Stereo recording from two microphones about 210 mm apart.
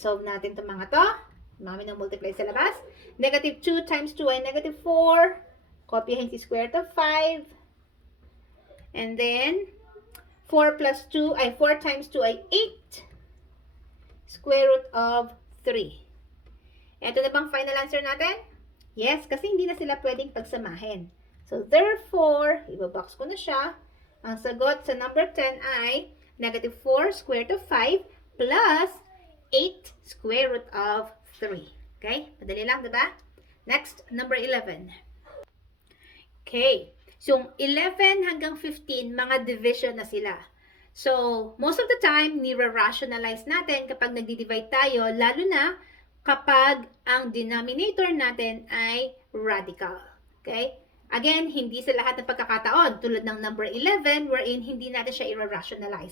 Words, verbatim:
Solve natin itong mga to. Mami ng multiply sa labas. Negative two times two ay negative four. Kopyahin si square root of five. And then, four plus two ay four times two ay eight. Square root of three. Ito na bang final answer natin? Yes, kasi hindi na sila pwedeng pagsamahin. So, therefore, ibabox ko na siya. Ang sagot sa number ten ay negative four square root of five plus eight square root of three. Okay? Madali lang, diba? Next, number eleven. Okay. So, eleven hanggang fifteen, mga division na sila. So, most of the time, nire-rationalize natin kapag nagdi-divide tayo, lalo na kapag ang denominator natin ay radical. Okay? Again, hindi sa lahat ng pagkakataon, tulad ng number eleven, wherein hindi natin siya i-rationalize.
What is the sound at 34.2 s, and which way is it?
A woman's voice, 50° left (ahead or behind).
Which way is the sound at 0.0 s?
30° left (ahead or behind).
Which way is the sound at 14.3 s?
30° left (ahead or behind).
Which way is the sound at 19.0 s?
35° left (ahead or behind).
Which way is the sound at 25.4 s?
45° left (ahead or behind).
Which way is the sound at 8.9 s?
40° left (ahead or behind).